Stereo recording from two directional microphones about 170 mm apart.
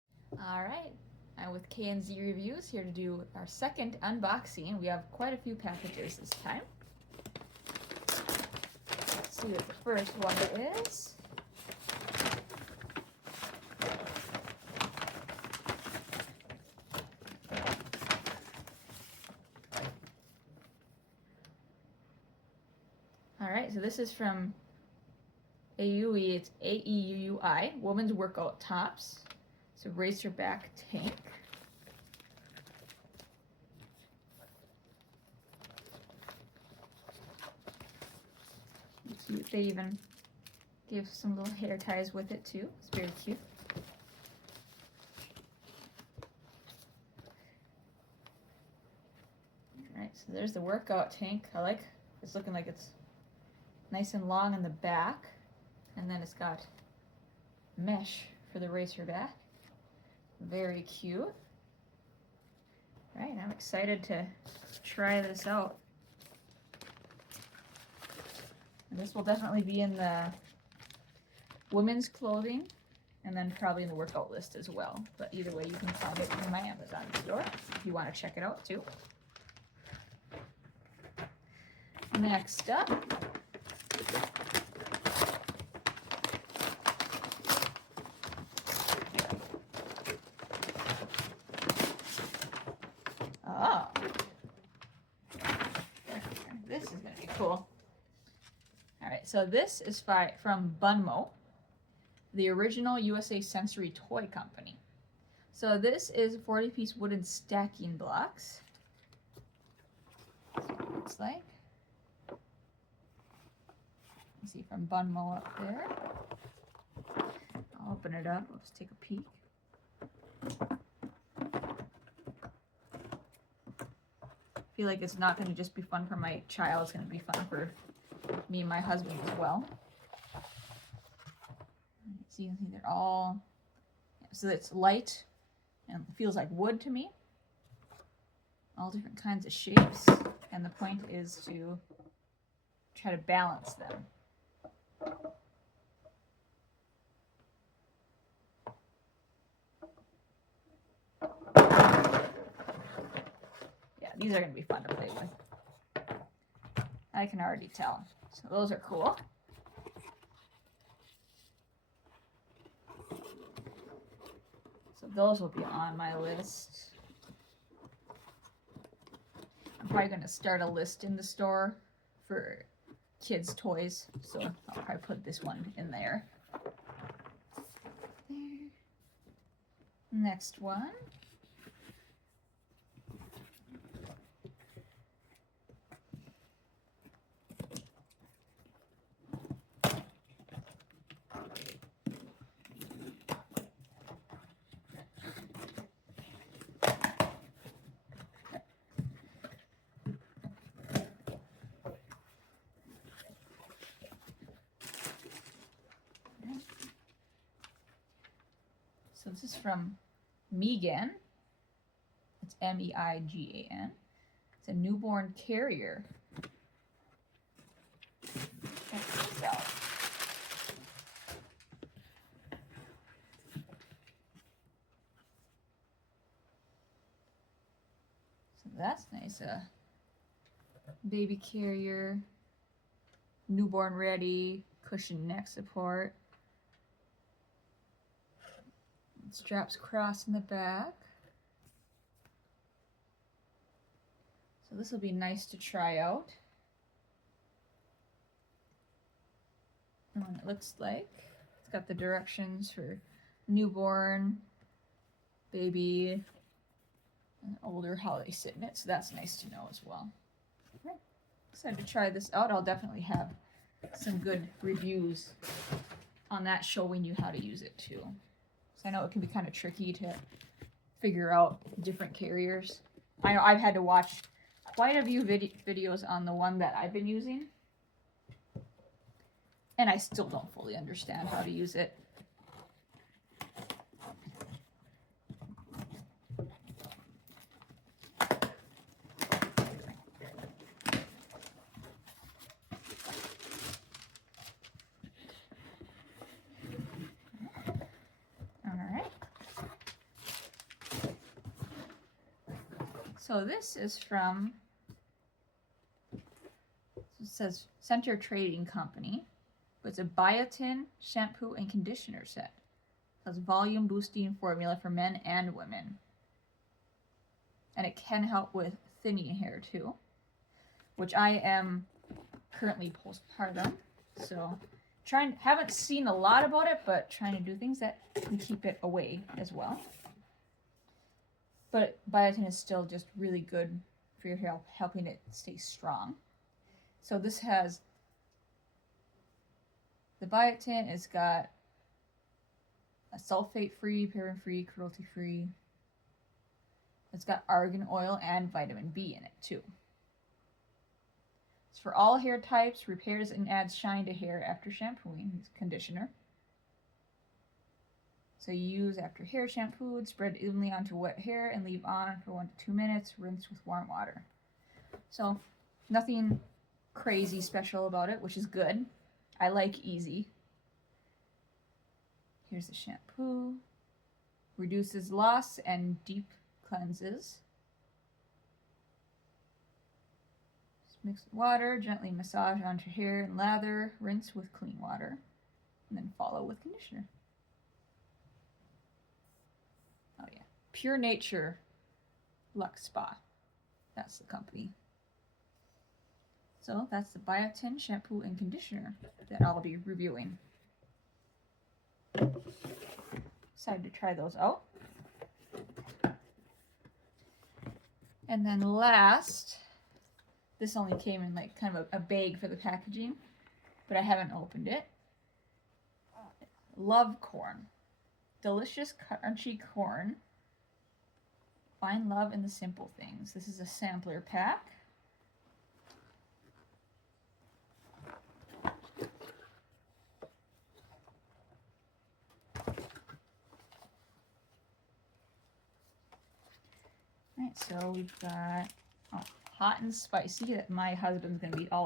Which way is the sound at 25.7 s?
20° right (ahead or behind).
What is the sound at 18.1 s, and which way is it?
Bird, 20° left (ahead or behind).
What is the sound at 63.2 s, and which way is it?
A woman's voice, 20° right (ahead or behind).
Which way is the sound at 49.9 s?
20° right (ahead or behind).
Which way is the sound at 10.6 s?
20° right (ahead or behind).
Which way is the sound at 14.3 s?
10° left (ahead or behind).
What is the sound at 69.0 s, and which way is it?
A woman's voice, 15° right (ahead or behind).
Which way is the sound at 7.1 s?
35° left (ahead or behind).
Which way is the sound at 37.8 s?
20° left (ahead or behind).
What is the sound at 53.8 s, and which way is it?
Speech, 20° right (ahead or behind).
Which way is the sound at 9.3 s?
25° left (ahead or behind).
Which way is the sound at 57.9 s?
25° right (ahead or behind).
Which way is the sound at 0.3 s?
20° right (ahead or behind).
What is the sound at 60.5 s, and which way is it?
Speech, 20° right (ahead or behind).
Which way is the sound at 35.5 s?
20° left (ahead or behind).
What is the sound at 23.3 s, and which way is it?
A woman's voice, 25° right (ahead or behind).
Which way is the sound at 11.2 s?
30° left (ahead or behind).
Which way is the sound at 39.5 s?
20° right (ahead or behind).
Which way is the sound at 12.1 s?
10° left (ahead or behind).